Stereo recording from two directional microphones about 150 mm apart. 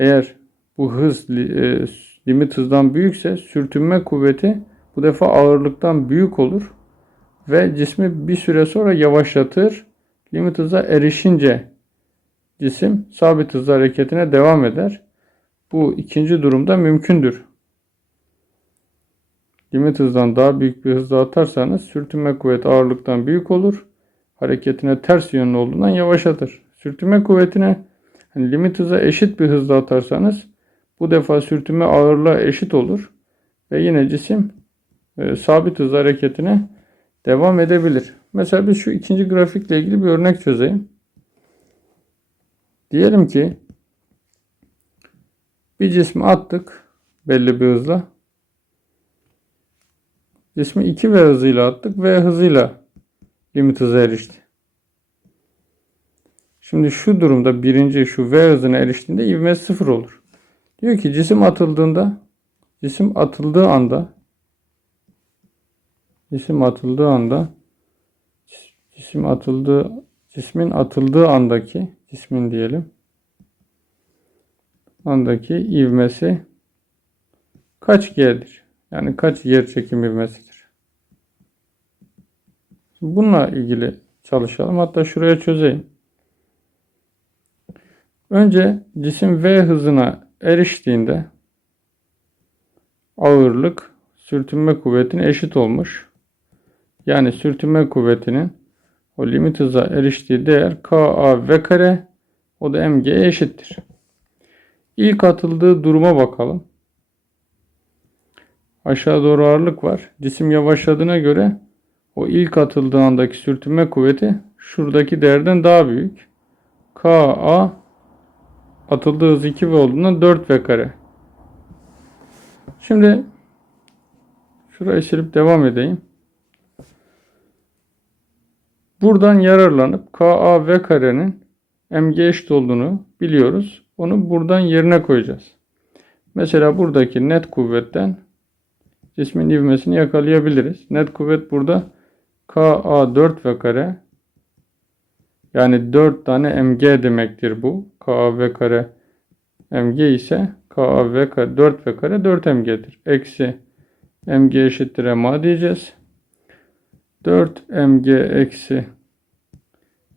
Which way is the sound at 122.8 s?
15° right (ahead or behind).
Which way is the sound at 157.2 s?
10° right (ahead or behind).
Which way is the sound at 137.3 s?
10° right (ahead or behind).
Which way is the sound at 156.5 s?
10° right (ahead or behind).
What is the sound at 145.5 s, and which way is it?
Speech, 10° right (ahead or behind).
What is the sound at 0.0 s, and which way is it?
Speech, 15° right (ahead or behind).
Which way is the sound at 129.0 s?
10° right (ahead or behind).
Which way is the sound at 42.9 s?
20° right (ahead or behind).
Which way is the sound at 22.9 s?
15° right (ahead or behind).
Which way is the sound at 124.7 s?
10° right (ahead or behind).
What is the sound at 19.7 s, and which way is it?
Speech, 15° right (ahead or behind).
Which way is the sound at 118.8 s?
15° right (ahead or behind).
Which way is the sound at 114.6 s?
10° right (ahead or behind).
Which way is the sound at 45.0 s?
20° right (ahead or behind).